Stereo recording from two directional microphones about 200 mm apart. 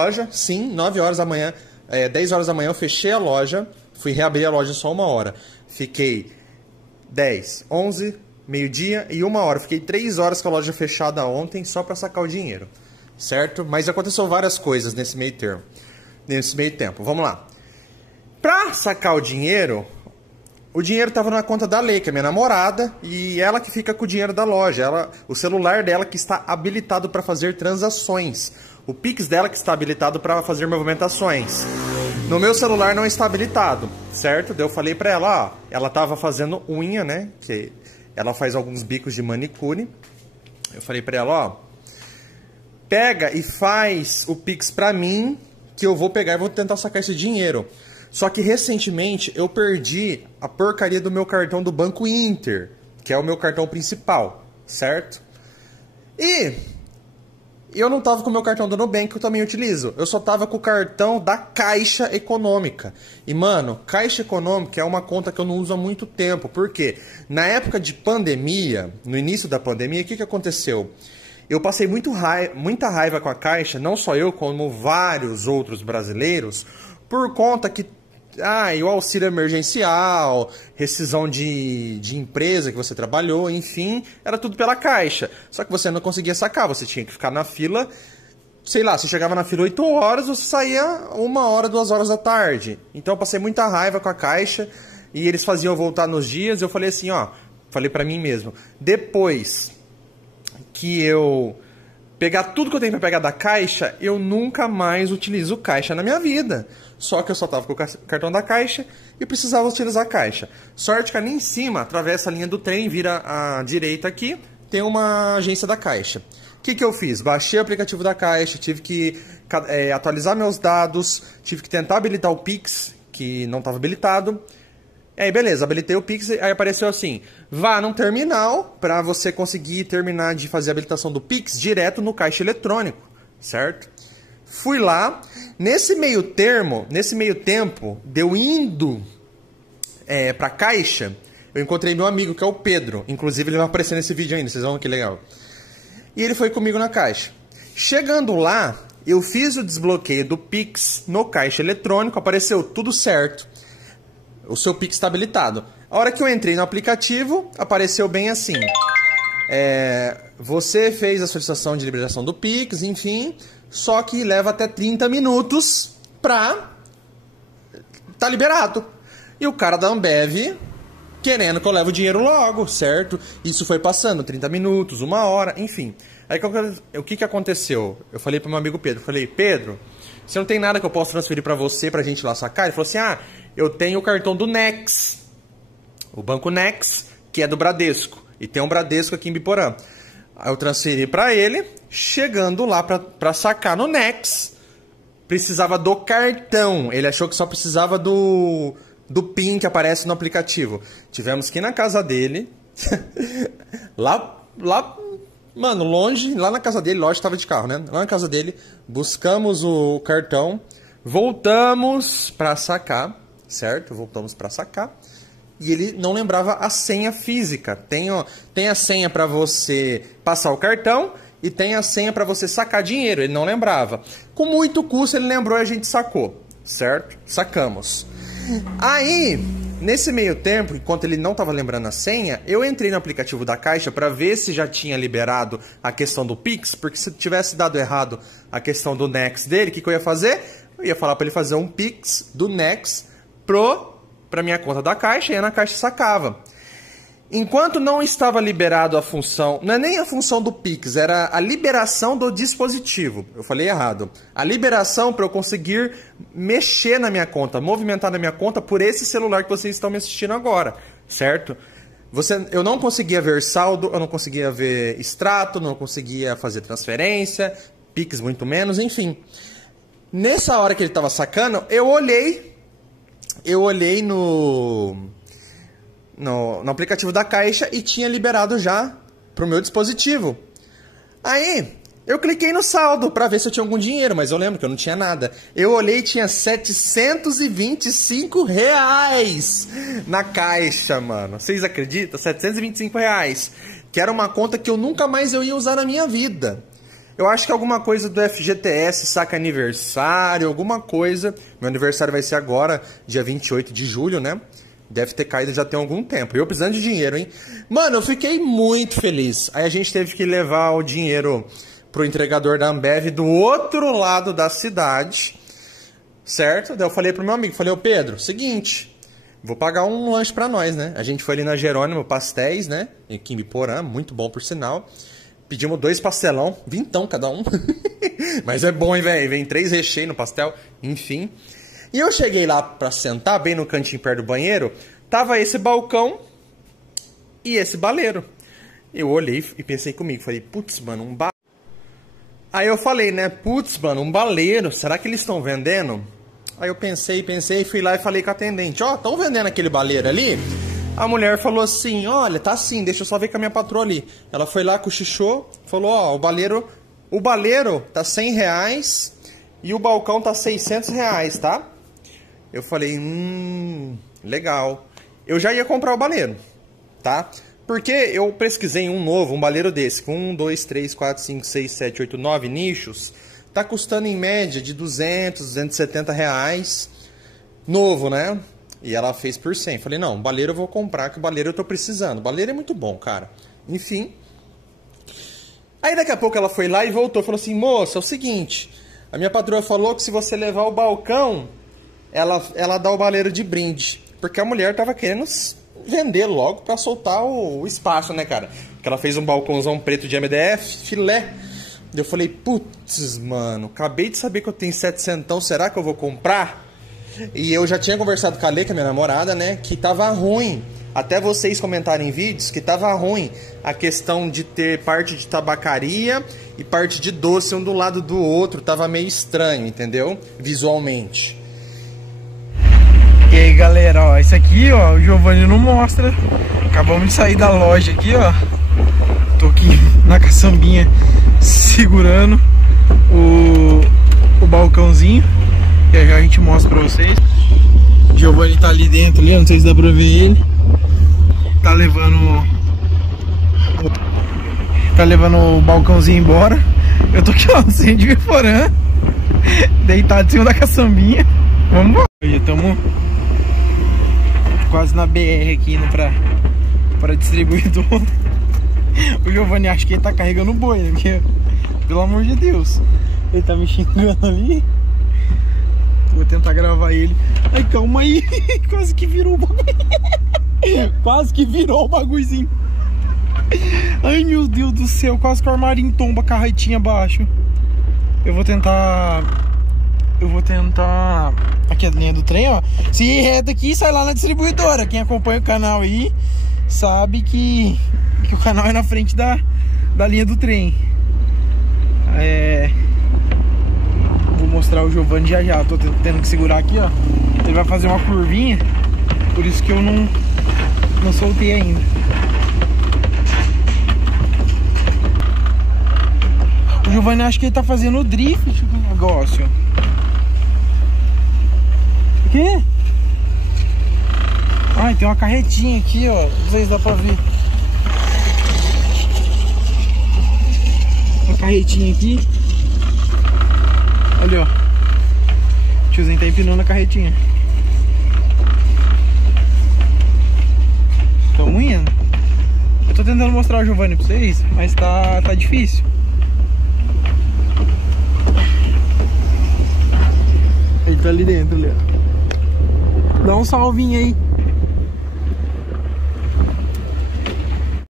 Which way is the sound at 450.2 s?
5° left (ahead or behind).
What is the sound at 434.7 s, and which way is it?
Speech, centre (ahead or behind).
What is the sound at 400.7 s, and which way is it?
Speech, 25° right (ahead or behind).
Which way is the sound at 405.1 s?
20° right (ahead or behind).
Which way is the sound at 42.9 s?
10° right (ahead or behind).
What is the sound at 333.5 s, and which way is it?
A man's voice, 15° right (ahead or behind).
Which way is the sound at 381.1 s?
20° right (ahead or behind).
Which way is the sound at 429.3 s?
10° right (ahead or behind).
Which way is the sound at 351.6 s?
25° right (ahead or behind).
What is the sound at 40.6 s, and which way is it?
A man's voice, 5° right (ahead or behind).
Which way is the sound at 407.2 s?
20° right (ahead or behind).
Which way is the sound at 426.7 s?
Centre (ahead or behind).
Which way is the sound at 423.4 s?
5° left (ahead or behind).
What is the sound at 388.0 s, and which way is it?
Speech, 20° right (ahead or behind).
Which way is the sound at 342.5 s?
10° right (ahead or behind).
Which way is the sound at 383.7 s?
15° right (ahead or behind).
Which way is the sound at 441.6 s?
15° left (ahead or behind).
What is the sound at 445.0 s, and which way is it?
Speech, 5° left (ahead or behind).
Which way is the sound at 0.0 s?
15° right (ahead or behind).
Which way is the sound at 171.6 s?
35° right (ahead or behind).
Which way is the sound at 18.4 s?
10° right (ahead or behind).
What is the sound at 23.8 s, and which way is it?
A man's voice, 15° right (ahead or behind).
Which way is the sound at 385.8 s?
20° right (ahead or behind).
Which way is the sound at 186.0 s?
10° right (ahead or behind).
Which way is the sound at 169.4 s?
10° right (ahead or behind).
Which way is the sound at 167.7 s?
20° right (ahead or behind).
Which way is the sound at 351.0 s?
10° right (ahead or behind).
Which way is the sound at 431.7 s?
10° left (ahead or behind).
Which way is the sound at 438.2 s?
25° left (ahead or behind).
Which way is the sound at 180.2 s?
Centre (ahead or behind).